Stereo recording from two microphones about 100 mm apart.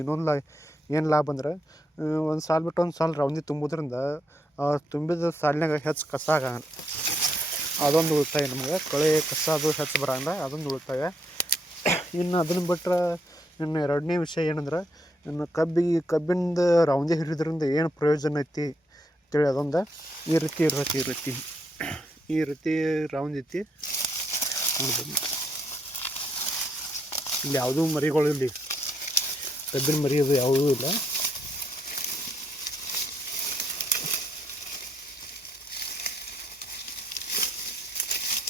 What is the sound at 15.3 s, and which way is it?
Speech, 30° left (ahead or behind).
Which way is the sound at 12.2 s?
50° left (ahead or behind).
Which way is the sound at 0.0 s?
25° left (ahead or behind).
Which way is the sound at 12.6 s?
30° left (ahead or behind).